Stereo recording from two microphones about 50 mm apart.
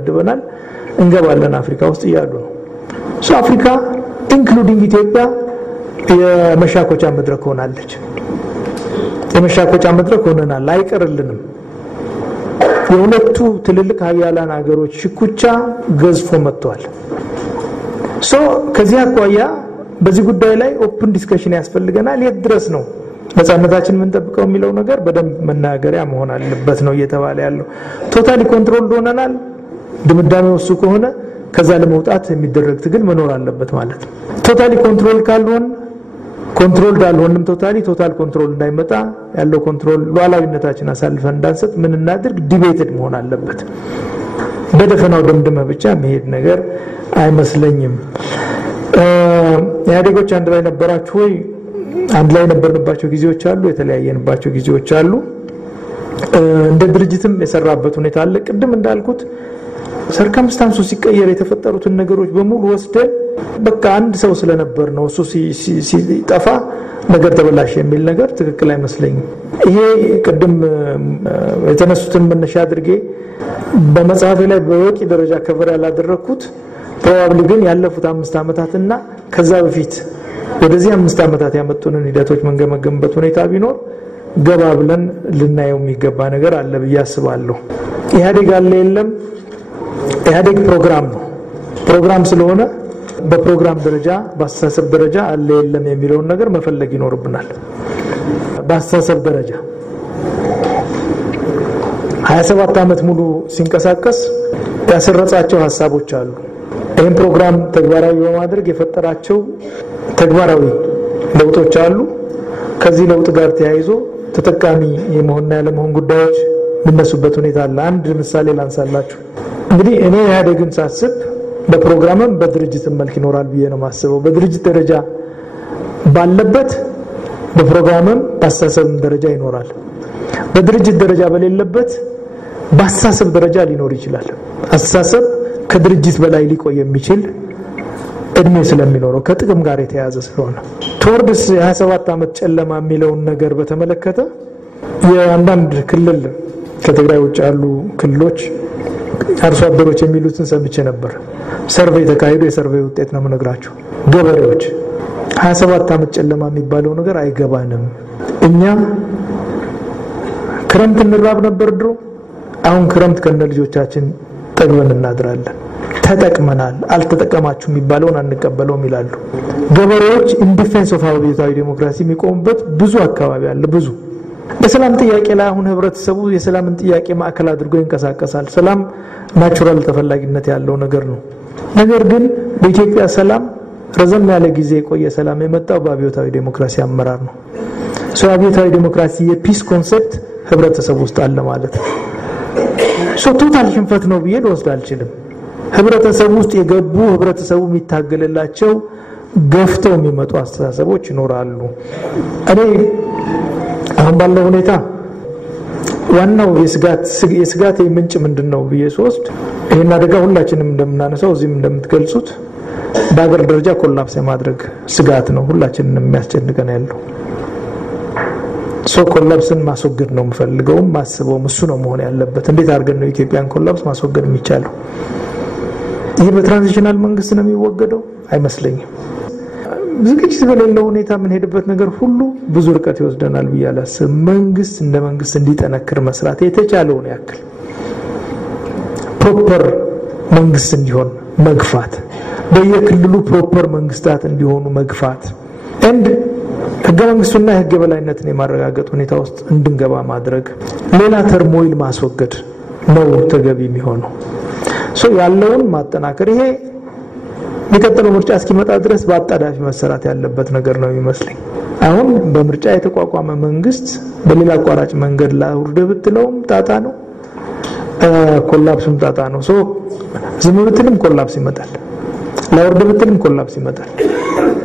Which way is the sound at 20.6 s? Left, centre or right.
Centre.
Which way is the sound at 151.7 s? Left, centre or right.
Centre.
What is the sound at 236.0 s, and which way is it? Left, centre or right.
A man's voice, centre.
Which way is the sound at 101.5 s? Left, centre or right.
Centre.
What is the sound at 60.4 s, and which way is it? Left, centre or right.
A man's voice, centre.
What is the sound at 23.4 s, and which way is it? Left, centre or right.
A man's voice, centre.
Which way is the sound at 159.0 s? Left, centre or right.
Centre.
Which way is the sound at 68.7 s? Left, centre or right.
Centre.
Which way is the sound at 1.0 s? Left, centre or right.
Centre.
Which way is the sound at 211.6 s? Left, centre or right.
Left.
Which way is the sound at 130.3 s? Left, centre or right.
Centre.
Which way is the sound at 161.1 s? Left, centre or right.
Centre.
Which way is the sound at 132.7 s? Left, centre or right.
Centre.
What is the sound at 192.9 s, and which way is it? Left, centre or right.
A man's voice, centre.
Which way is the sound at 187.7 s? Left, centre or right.
Centre.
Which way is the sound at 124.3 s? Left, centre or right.
Left.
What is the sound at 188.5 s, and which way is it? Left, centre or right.
A man's voice, centre.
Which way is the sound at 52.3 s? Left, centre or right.
Left.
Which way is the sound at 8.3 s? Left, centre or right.
Centre.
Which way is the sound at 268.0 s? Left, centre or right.
Centre.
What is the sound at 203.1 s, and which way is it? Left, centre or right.
Roaring cats, centre.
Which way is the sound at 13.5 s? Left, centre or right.
Left.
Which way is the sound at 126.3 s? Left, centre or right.
Centre.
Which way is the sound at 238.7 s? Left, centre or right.
Centre.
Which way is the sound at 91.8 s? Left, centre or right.
Centre.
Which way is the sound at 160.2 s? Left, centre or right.
Centre.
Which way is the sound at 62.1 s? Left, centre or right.
Centre.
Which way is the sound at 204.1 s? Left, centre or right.
Centre.